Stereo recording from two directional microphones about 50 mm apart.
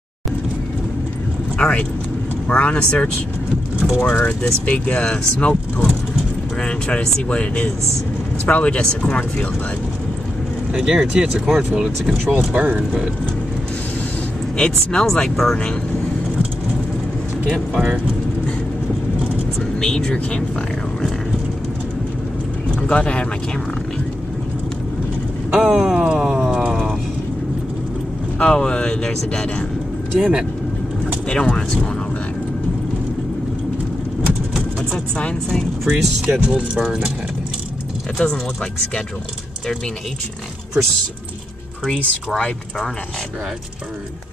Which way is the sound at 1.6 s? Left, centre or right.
Left.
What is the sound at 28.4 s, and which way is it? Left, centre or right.
Speech, centre.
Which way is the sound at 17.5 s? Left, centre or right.
Centre.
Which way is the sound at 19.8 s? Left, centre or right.
Centre.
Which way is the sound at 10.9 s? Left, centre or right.
Centre.